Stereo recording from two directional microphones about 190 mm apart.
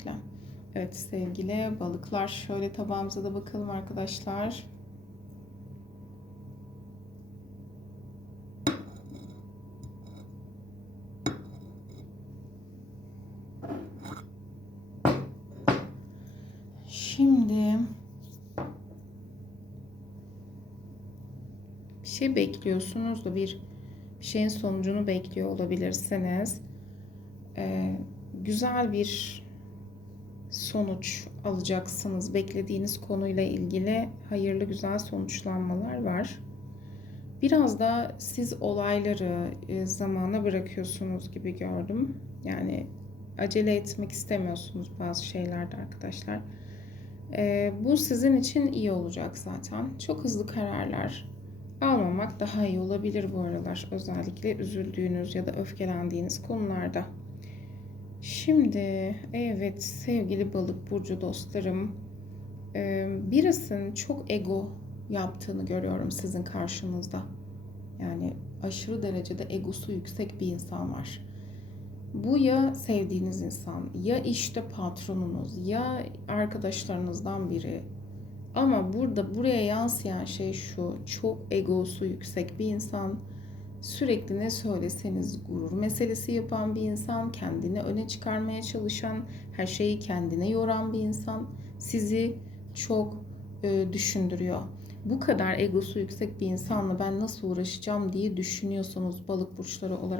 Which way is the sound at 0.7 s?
30° left (ahead or behind).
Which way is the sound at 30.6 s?
45° left (ahead or behind).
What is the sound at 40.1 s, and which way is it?
A woman's voice, 40° left (ahead or behind).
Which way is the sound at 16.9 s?
25° left (ahead or behind).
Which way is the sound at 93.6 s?
25° left (ahead or behind).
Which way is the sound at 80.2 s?
25° left (ahead or behind).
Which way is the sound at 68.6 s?
25° left (ahead or behind).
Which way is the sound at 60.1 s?
40° left (ahead or behind).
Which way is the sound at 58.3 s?
40° left (ahead or behind).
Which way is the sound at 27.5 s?
35° left (ahead or behind).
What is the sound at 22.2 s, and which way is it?
A woman's voice, 35° left (ahead or behind).